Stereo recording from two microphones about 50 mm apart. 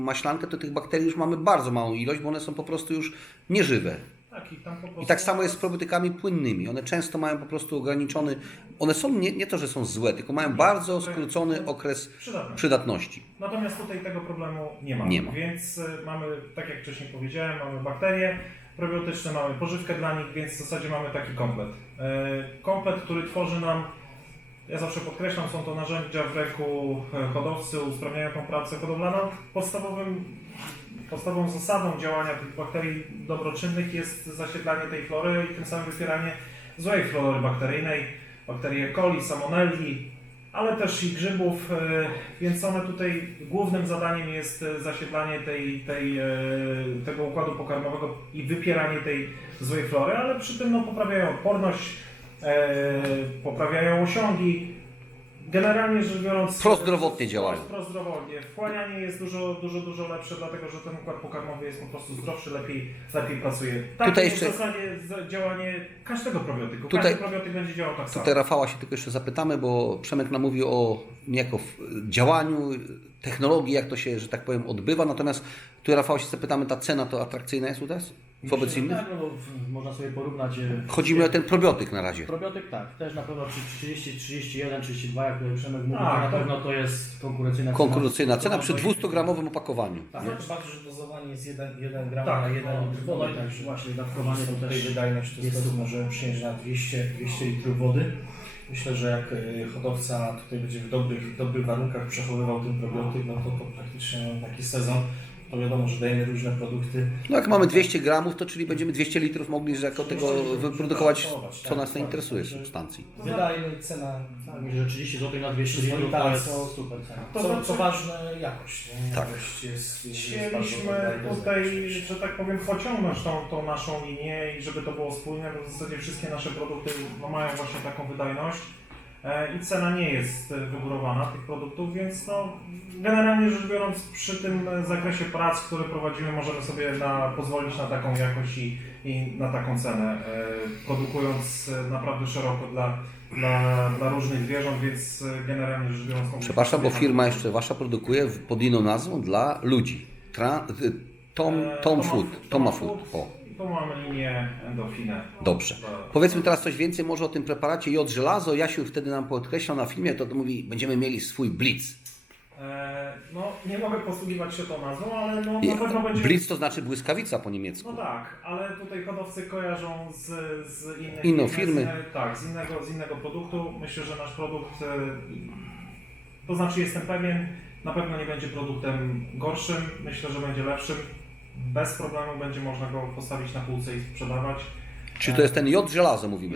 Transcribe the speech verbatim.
maślankę, to tych bakterii już mamy bardzo małą ilość, bo one są po prostu już nieżywe. Tak, i, tam po prostu... I tak samo jest z probiotykami płynnymi. One często mają po prostu ograniczony, one są nie, nie to, że są złe, tylko mają bardzo skrócony okres przydatności. przydatności. Natomiast tutaj tego problemu nie ma. nie ma. Więc mamy, tak jak wcześniej powiedziałem, mamy bakterie probiotyczne, mamy pożywkę dla nich, więc w zasadzie mamy taki komplet. Komplet, który tworzy nam, ja zawsze podkreślam, są to narzędzia w ręku hodowcy, usprawniają tą pracę hodowlaną. Podstawowym Podstawową zasadą działania tych bakterii dobroczynnych jest zasiedlanie tej flory i tym samym wypieranie złej flory bakteryjnej, bakterii E. coli, salmonelli, ale też i grzybów, więc one tutaj głównym zadaniem jest zasiedlanie tej, tej, tego układu pokarmowego i wypieranie tej złej flory, ale przy tym no, poprawiają odporność, poprawiają osiągi. Generalnie rzecz biorąc, prozdrowotnie działają. Prozdrowotnie. Wchłanianie jest dużo, dużo, dużo lepsze, dlatego że ten układ pokarmowy jest po prostu zdrowszy, lepiej, lepiej pracuje. Tak tutaj jest jeszcze... w zasadzie działanie każdego probiotyku. Tutaj, Każdy probiotyk będzie działał tak samo. Tutaj Rafała się tylko jeszcze zapytamy, bo Przemek nam mówił o niejako działaniu, technologii, jak to się, że tak powiem, odbywa. Natomiast tu Rafała się zapytamy, ta cena to atrakcyjna jest u nas? Wobec innych? Tak, no, można sobie porównać. Chodzimy o ten probiotyk na razie. Probiotyk tak, też na pewno trzydzieści, trzydzieści jeden, trzydzieści dwa, jak tutaj Przemek mówi, A, to na pewno to jest konkurencyjna cena. Konkurencyjna cena przy dwustogramowym opakowaniu. Tak, no, fakt, że dozowanie jest jeden gram tak, na jeden litr wody, także właśnie dawkowanie to też wydajność to jest może przyjąć na dwieście litrów wody. Myślę, że jak hodowca tutaj będzie w dobrych, dobrych warunkach przechowywał ten probiotyk, no to, to praktycznie taki sezon. To wiadomo, że dajemy różne produkty. No jak mamy dwieście gramów, to czyli będziemy dwieście litrów mogli że jako tego wyprodukować, co tak, nas tak, interesuje z substancji. Wydajność, cena, tak, że trzydzieści złotych na dwieście litrów to jest super cena. To co, co ważne, jakość. Nie? Tak. Jakość jest, jest Chcieliśmy tutaj, że tak powiem, pociągnąć tą, tą naszą linię i żeby to było spójne, bo w zasadzie wszystkie nasze produkty no, mają właśnie taką wydajność. I cena nie jest wygórowana tych produktów, więc no, generalnie rzecz biorąc przy tym zakresie prac, które prowadzimy, możemy sobie na, pozwolić na taką jakość i, i na taką cenę, e, produkując naprawdę szeroko dla, dla, dla różnych zwierząt, więc generalnie rzecz biorąc... Przepraszam, bo firma jeszcze Wasza produkuje pod inną nazwą dla ludzi. Tra, Tom, Tom Food, Toma Food. O. Tu mamy linię endorfinę. Dobrze. Powiedzmy teraz coś więcej może o tym preparacie J żelazo. Jasiu wtedy nam podkreślał na filmie, to mówi, będziemy mieli swój blitz. E, no nie mogę posługiwać się tą nazwą, ale no, na pewno będzie... Blitz to znaczy błyskawica po niemiecku. No tak, ale tutaj hodowcy kojarzą z, z innej inną firmy. Z, tak, z innego, z innego produktu. Myślę, że nasz produkt, to znaczy jestem pewien, na pewno nie będzie produktem gorszym. Myślę, że będzie lepszym. Bez problemu będzie można go postawić na półce i sprzedawać. Czy to jest ten J żelazo mówimy?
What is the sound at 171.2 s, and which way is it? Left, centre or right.
Speech, centre.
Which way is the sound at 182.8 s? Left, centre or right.
Centre.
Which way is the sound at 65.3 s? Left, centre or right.
Left.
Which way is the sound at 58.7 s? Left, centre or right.
Centre.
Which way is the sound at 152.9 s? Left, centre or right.
Left.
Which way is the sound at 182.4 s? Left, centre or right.
Left.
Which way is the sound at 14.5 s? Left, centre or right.
Centre.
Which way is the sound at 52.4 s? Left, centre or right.
Centre.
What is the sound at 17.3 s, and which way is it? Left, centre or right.
A man's voice, centre.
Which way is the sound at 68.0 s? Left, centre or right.
Centre.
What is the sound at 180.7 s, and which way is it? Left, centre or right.
Speech, left.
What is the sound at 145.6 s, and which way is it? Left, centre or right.
A man's voice, centre.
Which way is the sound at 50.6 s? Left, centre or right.
Left.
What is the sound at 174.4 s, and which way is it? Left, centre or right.
Speech, left.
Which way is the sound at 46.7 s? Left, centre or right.
Centre.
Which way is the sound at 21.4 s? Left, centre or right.
Left.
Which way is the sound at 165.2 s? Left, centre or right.
Centre.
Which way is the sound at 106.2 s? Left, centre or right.
Centre.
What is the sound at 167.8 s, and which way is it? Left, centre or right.
Speech, centre.